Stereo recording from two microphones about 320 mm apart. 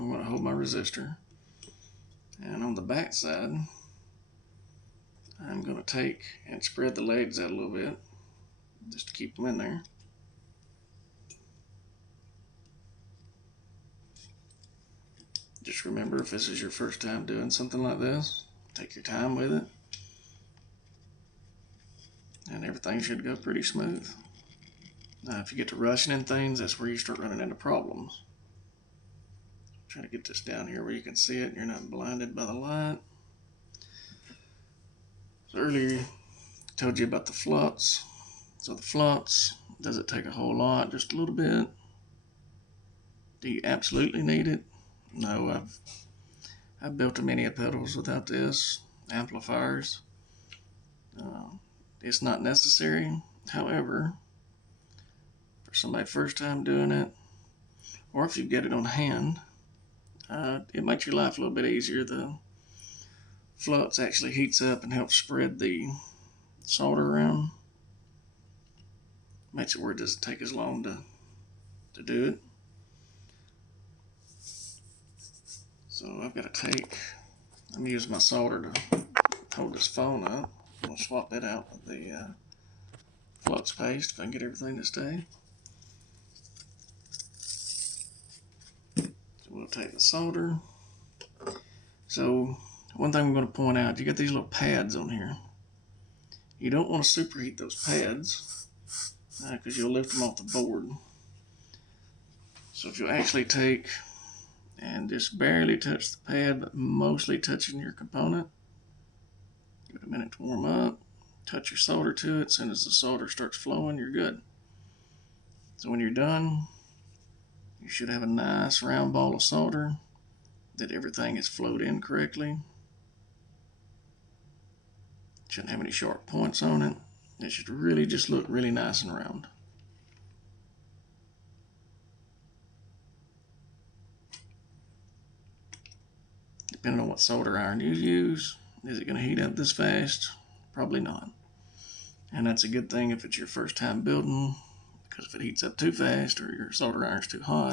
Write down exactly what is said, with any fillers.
I'm going to hold my resistor. And on the back side, I'm going to take and spread the legs out a little bit just to keep them in there. Just remember, if this is your first time doing something like this, take your time with it, and everything should go pretty smooth. Now, if you get to rushing in things, that's where you start running into problems. Try to get this down here where you can see it and you're not blinded by the light. So earlier I told you about the flots. So the flots, does it take a whole lot? Just a little bit. Do you absolutely need it? No, I've I've built a many pedals without this, amplifiers. Uh, it's not necessary. However, for somebody first time doing it, or if you get it on hand, uh, it makes your life a little bit easier. The flux actually heats up and helps spread the solder around. Makes it where it doesn't take as long to to do it. So I've got to take, I'm using my solder to hold this phone up. I'm going to swap that out with the uh, flux paste if I can get everything to stay. So we'll take the solder. So one thing I'm going to point out, you got these little pads on here. You don't want to superheat those pads because uh, you'll lift them off the board. So if you'll actually take and just barely touch the pad, but mostly touching your component. Give it a minute to warm up. Touch your solder to it. As soon as the solder starts flowing, you're good. So when you're done, you should have a nice round ball of solder that everything is flowed in correctly. Shouldn't have any sharp points on it. It should really just look really nice and round. Depending on what solder iron you use, is it going to heat up this fast? Probably not. And that's a good thing if it's your first time building, because if it heats up too fast or your solder iron's too hot,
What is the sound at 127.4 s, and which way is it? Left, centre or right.
Speech, left.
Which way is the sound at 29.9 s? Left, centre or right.
Left.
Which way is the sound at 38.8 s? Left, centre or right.
Left.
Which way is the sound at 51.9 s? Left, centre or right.
Left.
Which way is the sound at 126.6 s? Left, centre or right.
Left.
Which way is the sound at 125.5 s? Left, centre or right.
Left.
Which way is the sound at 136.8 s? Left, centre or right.
Left.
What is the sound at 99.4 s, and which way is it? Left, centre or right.
Speech, left.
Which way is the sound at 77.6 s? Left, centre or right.
Left.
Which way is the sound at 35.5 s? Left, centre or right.
Left.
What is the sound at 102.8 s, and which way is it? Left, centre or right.
Speech, left.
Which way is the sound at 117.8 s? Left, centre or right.
Left.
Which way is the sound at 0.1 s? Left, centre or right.
Left.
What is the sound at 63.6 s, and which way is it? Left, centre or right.
Speech, left.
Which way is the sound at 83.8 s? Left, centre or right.
Left.